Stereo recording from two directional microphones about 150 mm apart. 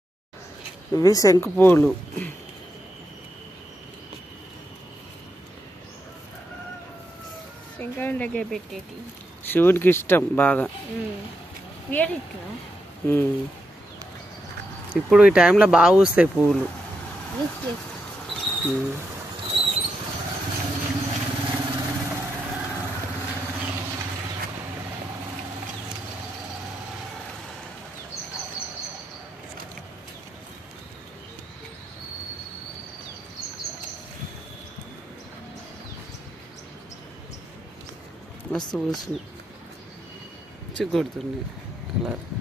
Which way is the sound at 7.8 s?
15° left (ahead or behind).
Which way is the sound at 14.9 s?
5° right (ahead or behind).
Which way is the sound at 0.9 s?
25° left (ahead or behind).